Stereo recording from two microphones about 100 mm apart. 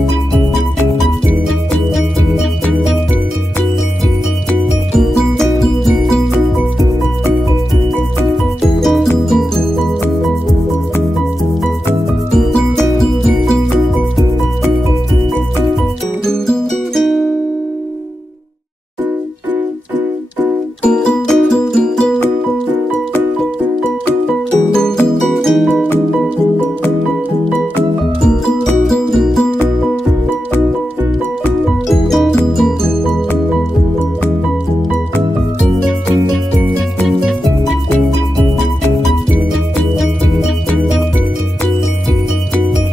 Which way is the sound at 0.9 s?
Centre (ahead or behind).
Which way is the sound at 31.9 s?
Centre (ahead or behind).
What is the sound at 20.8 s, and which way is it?
Music, 10° left (ahead or behind).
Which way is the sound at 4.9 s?
Centre (ahead or behind).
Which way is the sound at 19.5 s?
15° right (ahead or behind).